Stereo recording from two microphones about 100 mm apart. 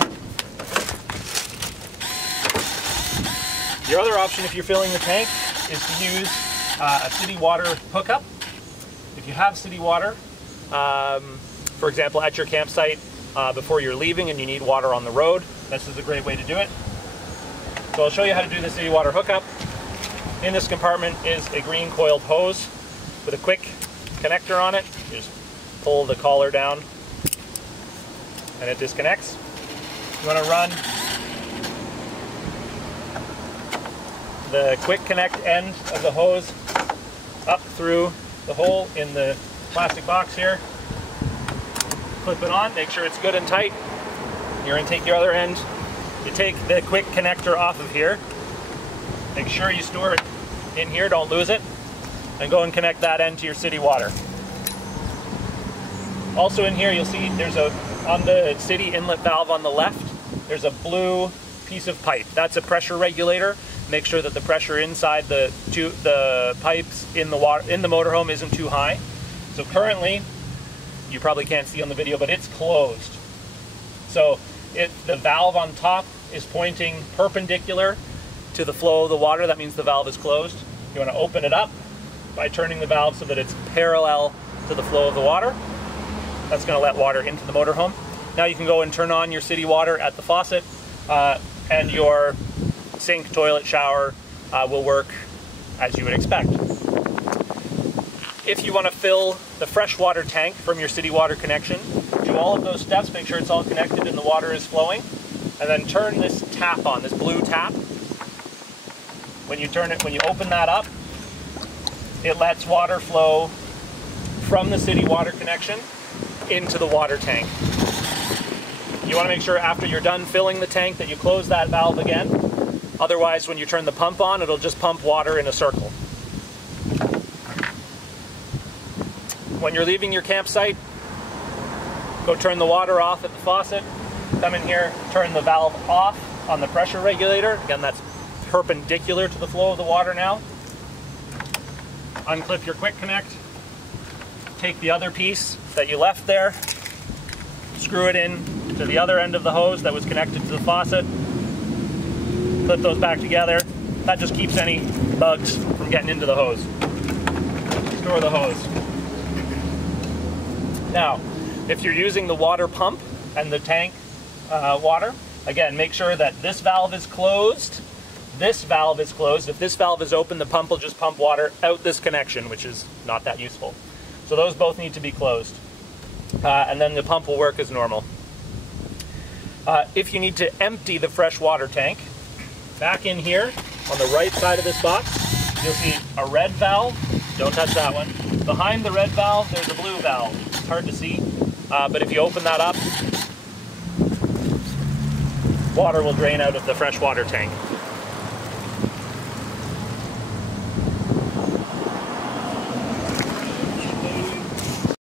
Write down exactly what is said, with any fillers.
Your other option, if you're filling your tank, is to use uh, a city water hookup. If you have city water, um, for example, at your campsite uh, before you're leaving and you need water on the road, this is a great way to do it. So I'll show you how to do the city water hookup. In this compartment is a green coiled hose with a quick connector on it. You just pull the collar down and it disconnects. You want to run the quick connect end of the hose up through the hole in the plastic box here. Clip it on, make sure it's good and tight. You're going to take your other end. You take the quick connector off of here. Make sure you store it in here, don't lose it. And go and connect that end to your city water. Also in here you'll see there's a, on the city inlet valve on the left, there's a blue piece of pipe. That's a pressure regulator. Make sure that the pressure inside the two, the pipes in the water in the motorhome isn't too high. So currently, you probably can't see on the video, but it's closed. So it, the valve on top is pointing perpendicular to the flow of the water. That means the valve is closed. You want to open it up by turning the valve so that it's parallel to the flow of the water. That's going to let water into the motorhome. Now you can go and turn on your city water at the faucet, uh, and your sink, toilet, shower uh, will work as you would expect. If you want to fill the freshwater tank from your city water connection, do all of those steps, make sure it's all connected and the water is flowing, and then turn this tap on, this blue tap. When you turn it, when you open that up, it lets water flow from the city water connection into the water tank. You want to make sure after you're done filling the tank that you close that valve again. Otherwise, when you turn the pump on, it'll just pump water in a circle. When you're leaving your campsite, go turn the water off at the faucet. Come in here, turn the valve off on the pressure regulator. Again, that's perpendicular to the flow of the water now. Unclip your quick connect. Take the other piece that you left there, screw it in to the other end of the hose that was connected to the faucet. Clip those back together. That just keeps any bugs from getting into the hose. Store the hose. Now, if you're using the water pump and the tank uh, water, again, make sure that this valve is closed, this valve is closed. If this valve is open, the pump will just pump water out this connection, which is not that useful. So those both need to be closed. Uh, and then the pump will work as normal. Uh, if you need to empty the fresh water tank, back in here on the right side of this box, you'll see a red valve. Don't touch that one. Behind the red valve, there's a blue valve. It's hard to see, uh, but if you open that up, water will drain out of the fresh water tank.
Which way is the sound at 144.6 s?
15° left (ahead or behind).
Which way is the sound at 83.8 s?
20° left (ahead or behind).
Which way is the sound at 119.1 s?
10° left (ahead or behind).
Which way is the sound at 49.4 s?
10° left (ahead or behind).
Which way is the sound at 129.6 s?
20° left (ahead or behind).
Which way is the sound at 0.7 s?
Centre (ahead or behind).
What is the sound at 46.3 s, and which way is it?
Speech, 20° left (ahead or behind).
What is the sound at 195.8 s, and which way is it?
Speech, 10° left (ahead or behind).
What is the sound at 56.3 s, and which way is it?
Speech, 10° left (ahead or behind).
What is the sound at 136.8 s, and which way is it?
Speech, 15° left (ahead or behind).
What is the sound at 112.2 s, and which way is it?
Speech, 10° left (ahead or behind).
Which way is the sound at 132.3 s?
20° left (ahead or behind).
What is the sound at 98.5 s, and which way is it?
Speech, 15° left (ahead or behind).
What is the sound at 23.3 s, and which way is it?
Speech, 15° left (ahead or behind).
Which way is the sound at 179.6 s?
15° left (ahead or behind).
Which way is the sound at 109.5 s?
10° left (ahead or behind).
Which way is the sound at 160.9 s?
10° left (ahead or behind).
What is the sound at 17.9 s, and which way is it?
Speech, 10° left (ahead or behind).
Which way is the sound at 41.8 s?
5° left (ahead or behind).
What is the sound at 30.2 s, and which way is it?
Speech, 10° left (ahead or behind).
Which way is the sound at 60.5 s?
10° left (ahead or behind).